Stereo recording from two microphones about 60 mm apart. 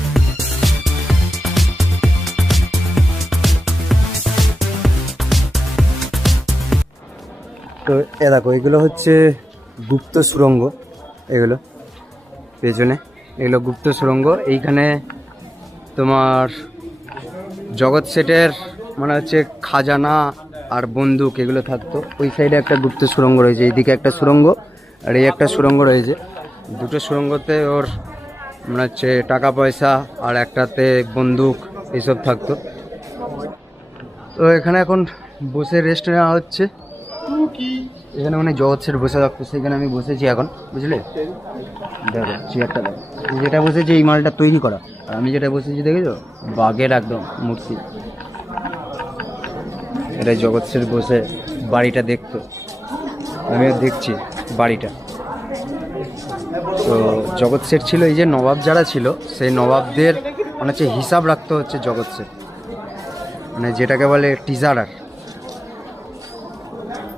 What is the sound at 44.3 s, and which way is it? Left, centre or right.
Speech, left.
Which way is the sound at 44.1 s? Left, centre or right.
Left.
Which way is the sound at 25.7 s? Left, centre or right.
Left.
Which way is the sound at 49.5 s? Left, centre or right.
Right.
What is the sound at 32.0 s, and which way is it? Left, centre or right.
A man's voice, right.